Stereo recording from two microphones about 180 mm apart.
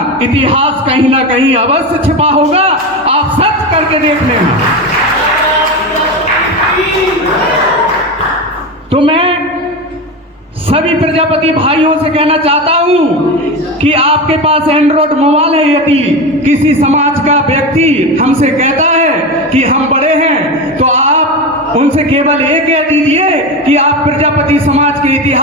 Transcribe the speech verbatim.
इतिहास कहीं ना कहीं अवश्य छिपा होगा, आप सर्च करके देख लेना। तो मैं सभी प्रजापति भाइयों से कहना चाहता हूं कि आपके पास एंड्रॉइड मोबाइल है, यदि किसी समाज का व्यक्ति हमसे कहता है कि हम बड़े हैं, तो आप उनसे केवल ये कह दीजिए कि आप प्रजापति समाज के इतिहास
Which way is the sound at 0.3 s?
30° right (ahead or behind).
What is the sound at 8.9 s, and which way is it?
A man's voice, 30° right (ahead or behind).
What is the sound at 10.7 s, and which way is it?
A man's voice, 30° right (ahead or behind).